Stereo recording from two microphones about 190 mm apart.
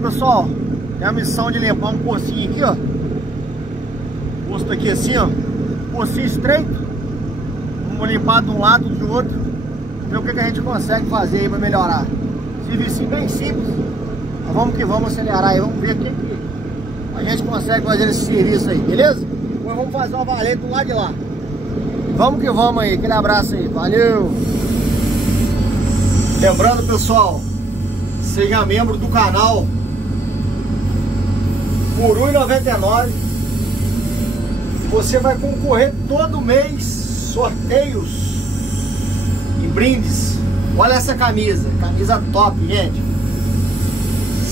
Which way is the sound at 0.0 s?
15° right (ahead or behind).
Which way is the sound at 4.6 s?
20° right (ahead or behind).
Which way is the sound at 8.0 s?
15° right (ahead or behind).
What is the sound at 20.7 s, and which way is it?
Speech, 35° right (ahead or behind).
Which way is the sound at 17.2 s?
25° right (ahead or behind).